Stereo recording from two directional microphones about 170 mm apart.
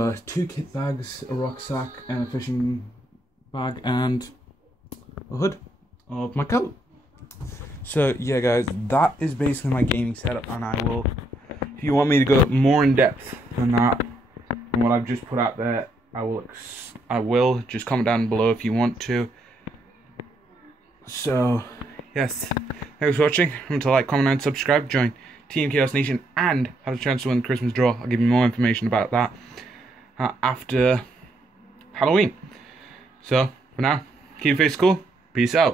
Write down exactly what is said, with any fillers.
Uh, two kit bags, a rucksack and a fishing bag and a hood of my coat. So yeah guys, that is basically my gaming setup, and I will, if you want me to go more in depth than that and what I've just put out there, I will I will just comment down below if you want to. So yes, thanks for watching. Remember to like, comment and subscribe, join Team Chaos Nation, and have a chance to win the Christmas draw. I'll give you more information about that uh, after Halloween. So for now, keep your face cool. Peace out.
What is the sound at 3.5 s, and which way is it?
Speech, 25° left (ahead or behind).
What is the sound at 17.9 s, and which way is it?
Speech, 5° left (ahead or behind).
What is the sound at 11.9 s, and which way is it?
Speech, 15° left (ahead or behind).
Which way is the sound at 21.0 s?
15° left (ahead or behind).